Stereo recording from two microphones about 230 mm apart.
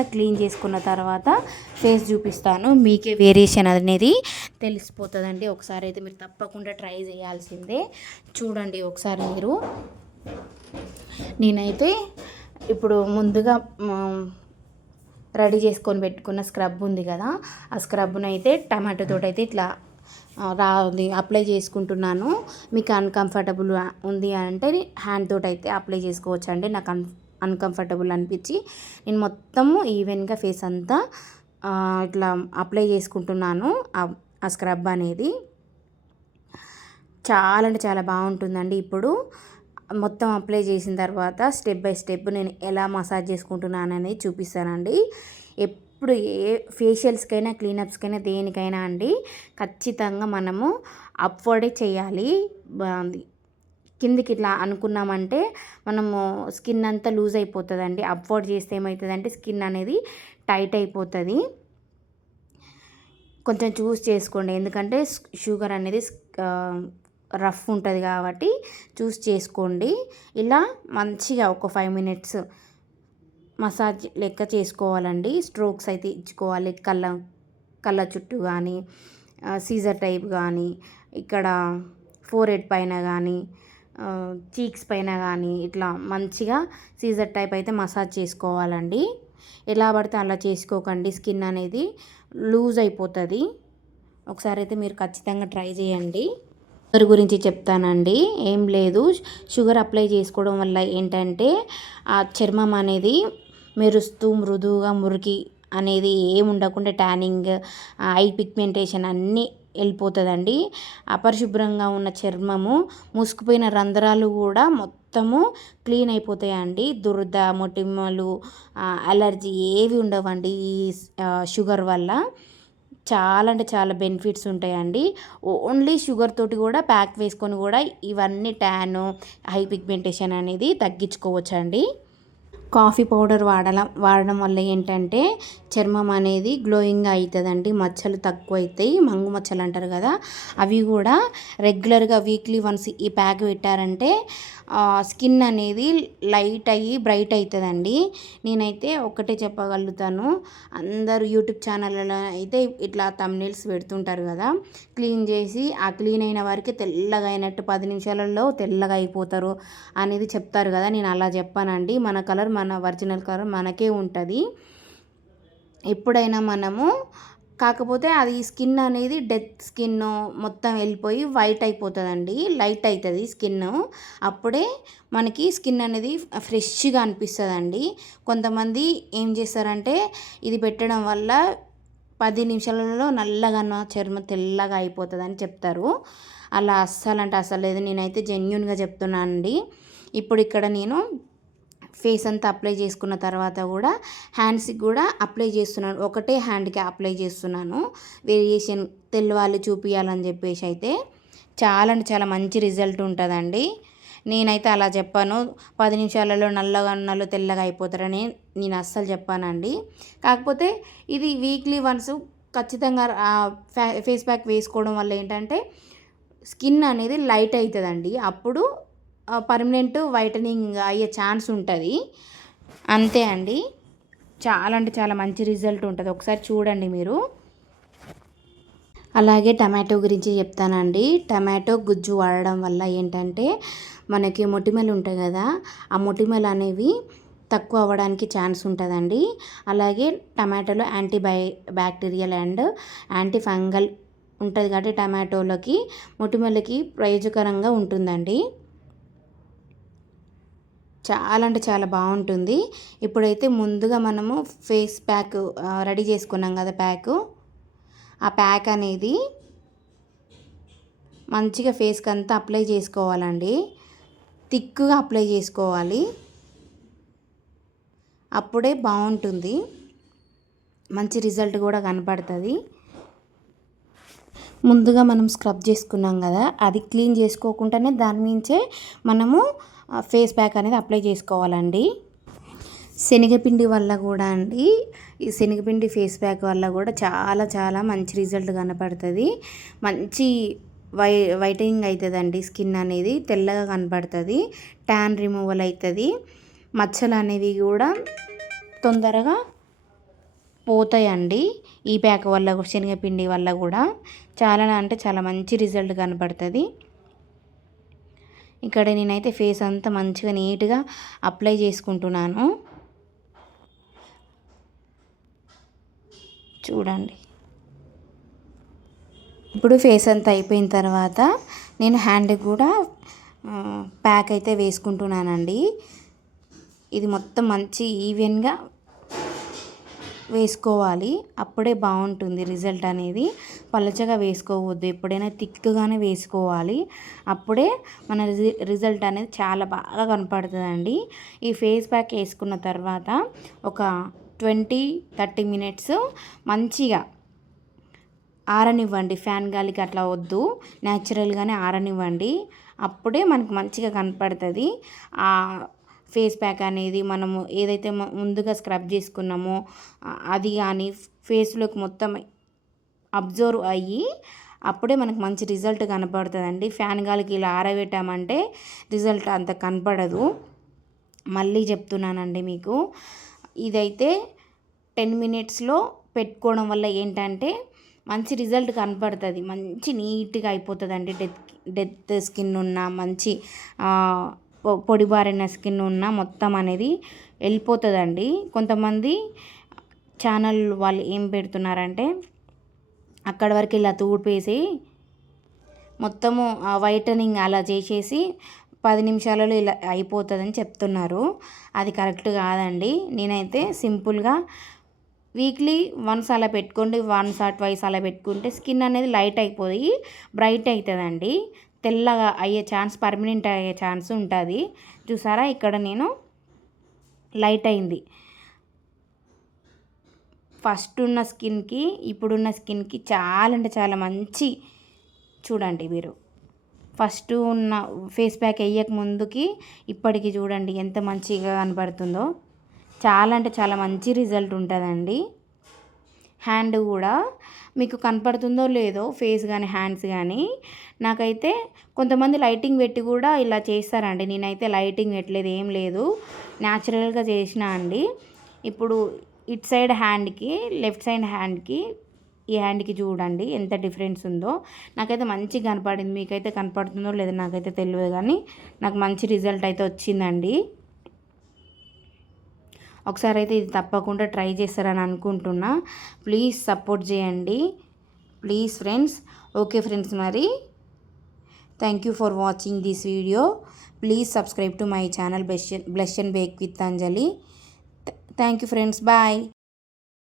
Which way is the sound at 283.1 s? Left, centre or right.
Right.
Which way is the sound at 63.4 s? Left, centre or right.
Centre.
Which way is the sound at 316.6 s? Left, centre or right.
Right.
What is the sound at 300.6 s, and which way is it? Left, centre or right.
A woman's voice, centre.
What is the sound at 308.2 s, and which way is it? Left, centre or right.
A woman's voice, centre.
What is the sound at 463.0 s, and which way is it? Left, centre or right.
A woman's voice, centre.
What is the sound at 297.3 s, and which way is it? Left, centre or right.
A woman's voice, centre.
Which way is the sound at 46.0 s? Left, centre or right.
Centre.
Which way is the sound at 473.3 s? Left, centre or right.
Centre.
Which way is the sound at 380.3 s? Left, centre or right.
Centre.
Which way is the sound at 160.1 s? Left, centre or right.
Centre.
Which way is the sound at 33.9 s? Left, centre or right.
Centre.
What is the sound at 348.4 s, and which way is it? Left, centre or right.
A woman's voice, centre.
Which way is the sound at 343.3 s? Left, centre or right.
Centre.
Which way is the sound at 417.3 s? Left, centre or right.
Centre.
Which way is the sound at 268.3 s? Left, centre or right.
Centre.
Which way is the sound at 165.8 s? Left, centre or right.
Centre.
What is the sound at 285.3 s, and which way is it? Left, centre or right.
A woman's voice, centre.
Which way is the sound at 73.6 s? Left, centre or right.
Centre.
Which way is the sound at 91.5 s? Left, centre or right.
Centre.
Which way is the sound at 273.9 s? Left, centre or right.
Centre.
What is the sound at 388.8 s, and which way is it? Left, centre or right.
A woman's voice, centre.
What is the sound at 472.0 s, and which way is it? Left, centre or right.
A woman's voice, left.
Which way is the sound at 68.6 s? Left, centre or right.
Centre.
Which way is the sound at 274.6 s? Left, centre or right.
Centre.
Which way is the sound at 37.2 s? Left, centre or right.
Centre.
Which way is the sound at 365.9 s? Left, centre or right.
Centre.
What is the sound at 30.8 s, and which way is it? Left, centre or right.
A woman's voice, centre.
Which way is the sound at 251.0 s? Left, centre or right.
Centre.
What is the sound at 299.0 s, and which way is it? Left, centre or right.
Speech, right.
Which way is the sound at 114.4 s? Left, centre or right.
Centre.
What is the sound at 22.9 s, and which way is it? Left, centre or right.
A woman's voice, centre.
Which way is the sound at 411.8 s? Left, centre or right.
Centre.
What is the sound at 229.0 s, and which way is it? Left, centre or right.
A woman's voice, right.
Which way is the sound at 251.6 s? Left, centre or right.
Centre.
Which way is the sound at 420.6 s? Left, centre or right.
Centre.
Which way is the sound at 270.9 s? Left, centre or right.
Centre.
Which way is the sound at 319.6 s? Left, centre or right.
Centre.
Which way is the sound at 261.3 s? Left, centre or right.
Centre.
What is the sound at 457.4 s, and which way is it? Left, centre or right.
A woman's voice, centre.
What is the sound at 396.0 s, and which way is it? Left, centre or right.
A woman's voice, centre.